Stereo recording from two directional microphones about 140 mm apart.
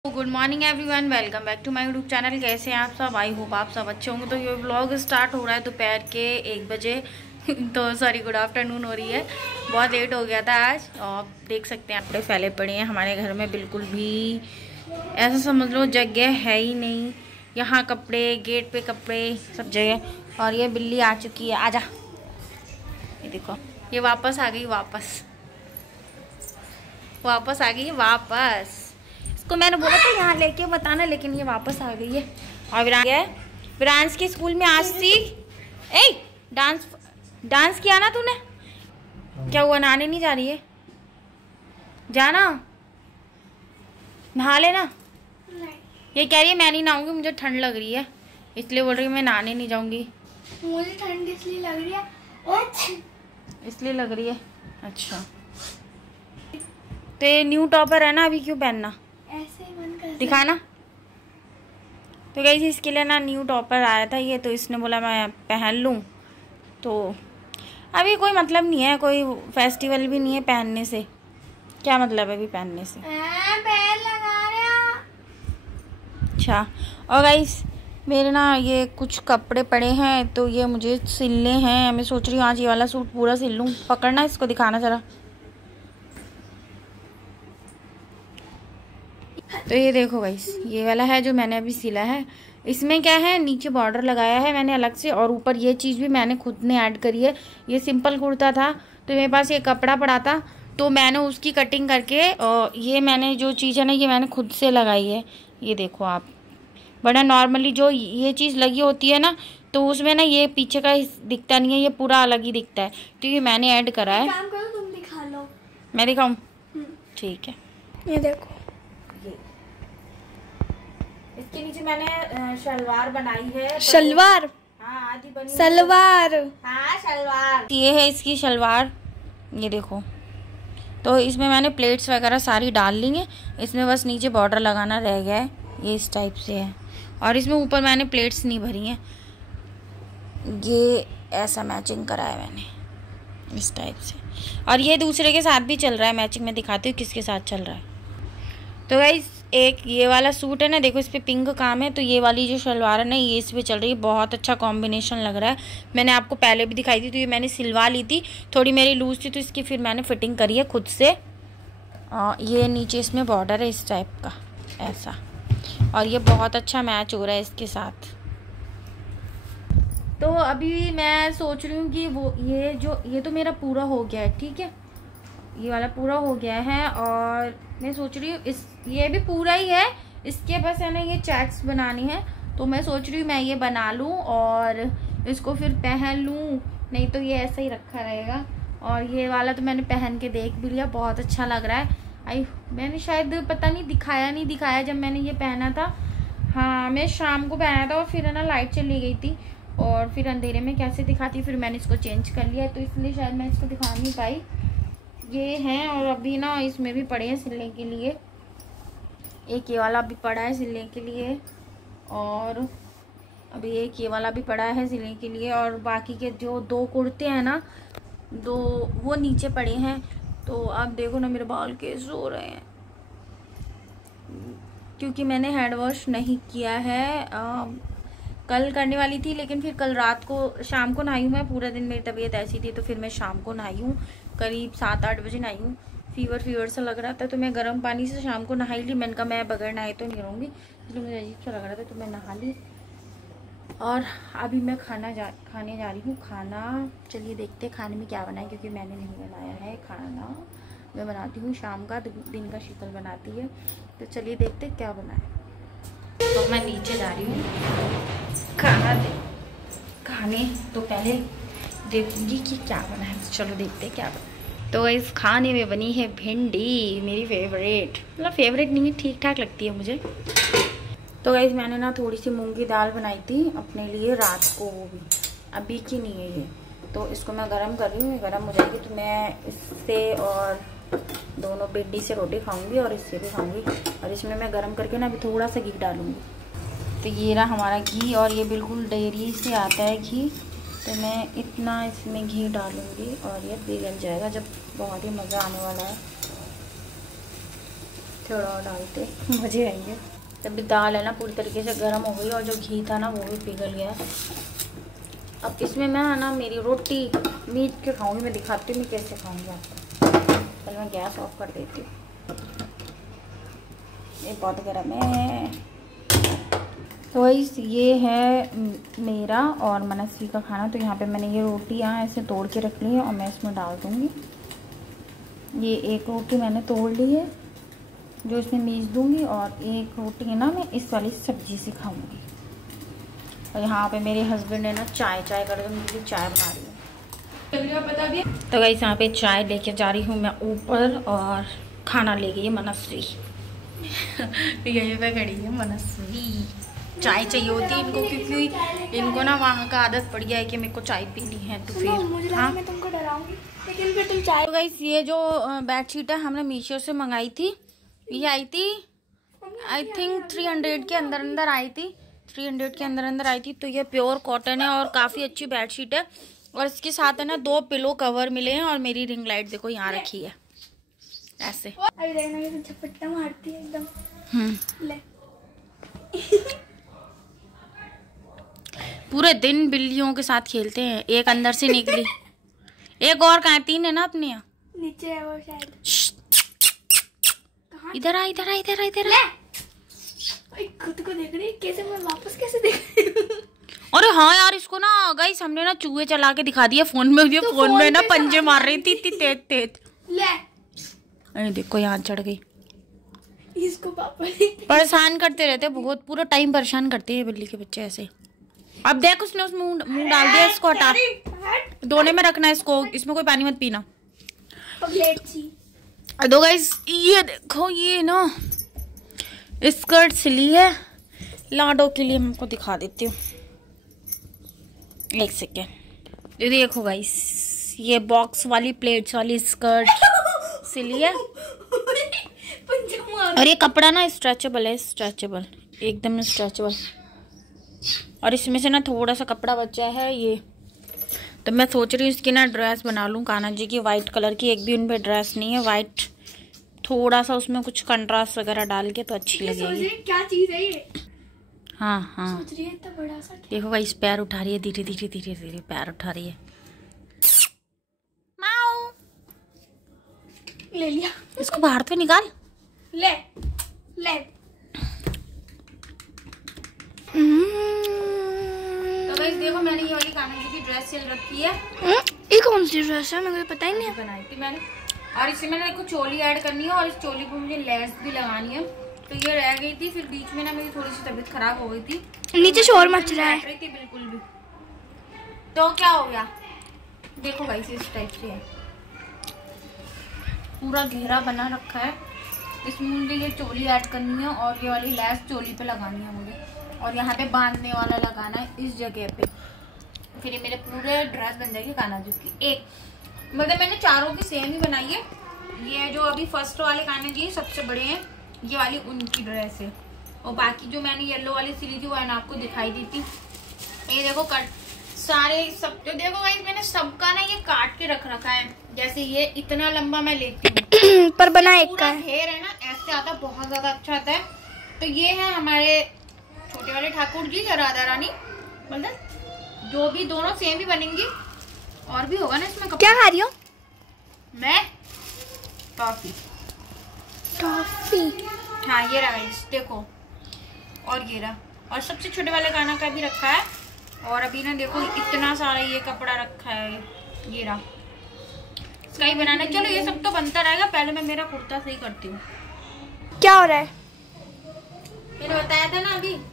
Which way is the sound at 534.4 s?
10° left (ahead or behind).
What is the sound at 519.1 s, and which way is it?
A woman's voice, 10° left (ahead or behind).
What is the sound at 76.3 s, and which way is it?
A woman's voice, centre (ahead or behind).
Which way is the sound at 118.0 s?
Centre (ahead or behind).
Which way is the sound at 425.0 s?
20° left (ahead or behind).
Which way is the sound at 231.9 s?
5° left (ahead or behind).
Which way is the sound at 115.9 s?
10° left (ahead or behind).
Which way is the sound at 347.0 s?
5° right (ahead or behind).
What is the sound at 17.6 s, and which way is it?
A woman's voice, 5° left (ahead or behind).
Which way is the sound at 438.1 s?
5° left (ahead or behind).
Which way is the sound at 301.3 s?
10° right (ahead or behind).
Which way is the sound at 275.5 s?
5° right (ahead or behind).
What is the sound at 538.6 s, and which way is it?
A woman's voice, 5° left (ahead or behind).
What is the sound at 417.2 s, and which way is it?
Speech, 5° right (ahead or behind).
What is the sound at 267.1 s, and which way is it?
A woman's voice, 15° right (ahead or behind).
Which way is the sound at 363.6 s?
15° left (ahead or behind).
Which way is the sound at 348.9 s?
Centre (ahead or behind).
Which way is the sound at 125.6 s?
5° left (ahead or behind).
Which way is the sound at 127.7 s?
10° left (ahead or behind).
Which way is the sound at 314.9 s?
10° right (ahead or behind).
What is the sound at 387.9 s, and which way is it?
A woman's voice, centre (ahead or behind).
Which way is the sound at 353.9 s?
40° left (ahead or behind).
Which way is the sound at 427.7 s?
Centre (ahead or behind).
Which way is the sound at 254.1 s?
Centre (ahead or behind).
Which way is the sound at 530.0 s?
10° left (ahead or behind).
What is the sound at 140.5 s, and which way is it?
A woman's voice, 20° left (ahead or behind).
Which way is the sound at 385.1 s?
5° left (ahead or behind).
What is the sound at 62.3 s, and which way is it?
A woman's voice, 10° left (ahead or behind).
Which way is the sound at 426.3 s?
Centre (ahead or behind).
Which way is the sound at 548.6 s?
5° left (ahead or behind).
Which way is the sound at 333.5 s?
5° left (ahead or behind).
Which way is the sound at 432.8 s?
10° left (ahead or behind).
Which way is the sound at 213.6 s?
5° left (ahead or behind).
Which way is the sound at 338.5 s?
Centre (ahead or behind).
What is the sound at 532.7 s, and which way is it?
Speech, 10° right (ahead or behind).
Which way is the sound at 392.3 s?
30° right (ahead or behind).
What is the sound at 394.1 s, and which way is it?
A woman's voice, centre (ahead or behind).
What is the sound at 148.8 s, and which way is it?
A woman's voice, 5° left (ahead or behind).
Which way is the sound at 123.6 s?
5° left (ahead or behind).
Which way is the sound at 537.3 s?
15° right (ahead or behind).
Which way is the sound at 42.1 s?
10° left (ahead or behind).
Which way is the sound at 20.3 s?
5° right (ahead or behind).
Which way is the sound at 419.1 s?
5° left (ahead or behind).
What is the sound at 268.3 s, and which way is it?
A woman's voice, 5° right (ahead or behind).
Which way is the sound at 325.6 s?
10° left (ahead or behind).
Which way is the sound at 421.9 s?
30° left (ahead or behind).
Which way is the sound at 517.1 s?
10° left (ahead or behind).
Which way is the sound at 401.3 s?
5° left (ahead or behind).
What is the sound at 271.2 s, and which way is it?
A woman's voice, 10° right (ahead or behind).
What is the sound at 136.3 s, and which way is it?
Speech, 30° left (ahead or behind).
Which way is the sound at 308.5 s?
20° right (ahead or behind).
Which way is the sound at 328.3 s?
15° left (ahead or behind).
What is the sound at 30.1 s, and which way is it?
A child's voice, 20° right (ahead or behind).